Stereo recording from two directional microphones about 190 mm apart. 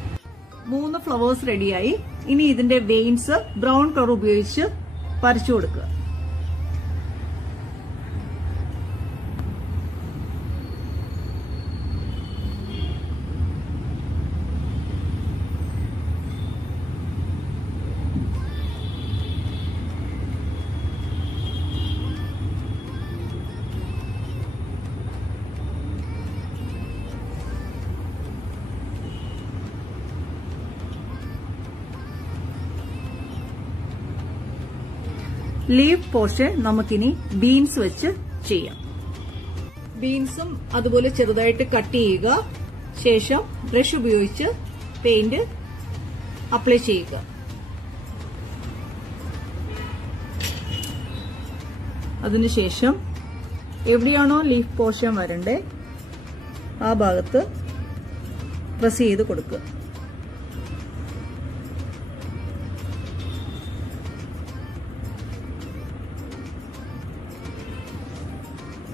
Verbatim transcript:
മൂന്ന് ഫ്ലവേഴ്സ് റെഡിയായി. ഇനി ഇതിന്റെ വെയിൻസ് ബ്രൗൺ കളർ ഉപയോഗിച്ച് വരച്ചു കൊടുക്കുക. ലീഫ് പോർഷൻ നമുക്കിനി ബീൻസ് വെച്ച് ചെയ്യാം. ബീൻസും അതുപോലെ ചെറുതായിട്ട് കട്ട് ചെയ്യുക. ശേഷം ബ്രഷ് ഉപയോഗിച്ച് പെയിന്റ് അപ്ലൈ ചെയ്യുക. അതിനുശേഷം എവിടെയാണോ ലീഫ് പോർഷൻ വരണ്ടേ ആ ഭാഗത്ത് പ്രസ് ചെയ്ത് കൊടുക്കുക.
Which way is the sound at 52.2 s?
25° right (ahead or behind).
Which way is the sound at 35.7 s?
10° right (ahead or behind).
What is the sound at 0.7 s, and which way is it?
A woman's voice, 20° right (ahead or behind).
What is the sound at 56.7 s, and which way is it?
Speech, 5° right (ahead or behind).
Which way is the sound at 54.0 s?
20° right (ahead or behind).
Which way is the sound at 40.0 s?
40° right (ahead or behind).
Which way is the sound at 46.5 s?
45° right (ahead or behind).